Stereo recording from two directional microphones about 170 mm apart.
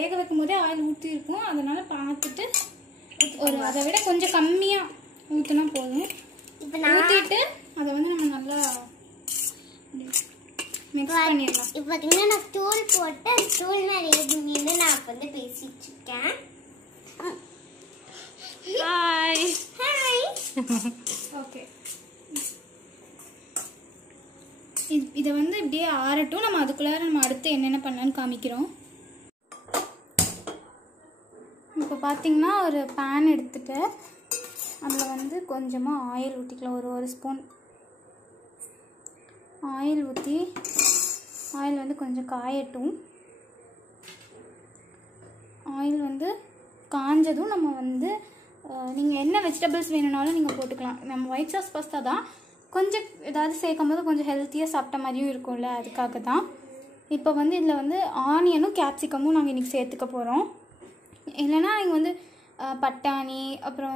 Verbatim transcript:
வேக வைக்கும் போதே ஆயில் ஊற்றி இருக்கும், அதனால் பார்த்துட்டு ஒரு அதை விட கொஞ்சம் கம்மியாக ஊற்றினா போதும். இப்போ ஊற்றிட்டு அதை வந்து நம்ம நல்லா மிக்ஸ் பண்ணிடலாம். இப்போ பார்த்தீங்கன்னா நான் தூள் போட்டு தூள் நிறைய மீன் நான் இப்போ வந்து பேசிட்டு இருக்கேன். Hi hi. ஓகே, இதை வந்து இப்படியே ஆறட்டும். நம்ம அதுக்குள்ளார நம்ம அடுத்து என்னென்ன பண்ணலான்னு காமிக்கிறோம். இப்போ பார்த்தீங்கன்னா ஒரு பேன் எடுத்துட்டு அதில் வந்து கொஞ்சமாக ஆயில் ஊற்றிக்கலாம். ஒரு ஒரு ஸ்பூன் ஆயில் ஊற்றி ஆயில் வந்து கொஞ்சம் காயட்டும். ஆயில் வந்து காஞ்சதும் நம்ம வந்து நீங்கள் என்ன வெஜிடபிள்ஸ் வேணும்னாலும் நீங்கள் போட்டுக்கலாம். நம்ம ஒயிட் சாஸ் பாஸ்தா தான் கொஞ்சம் ஏதாவது சேர்க்கும் போது கொஞ்சம் ஹெல்த்தியாக சாப்பிட்ட மாதிரியும் இருக்கும்ல, அதுக்காக தான். இப்போ வந்து இதில் வந்து ஆனியனும் கேப்சிகமும் நாங்கள் இன்றைக்கி சேர்த்துக்க போகிறோம். இல்லைனா நீங்கள் வந்து பட்டாணி அப்புறம்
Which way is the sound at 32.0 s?
Centre (ahead or behind).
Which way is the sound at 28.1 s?
30° right (ahead or behind).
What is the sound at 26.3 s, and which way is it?
A woman's voice, 15° right (ahead or behind).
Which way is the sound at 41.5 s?
Centre (ahead or behind).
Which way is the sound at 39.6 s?
5° left (ahead or behind).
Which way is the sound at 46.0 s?
10° left (ahead or behind).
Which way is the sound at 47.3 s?
20° right (ahead or behind).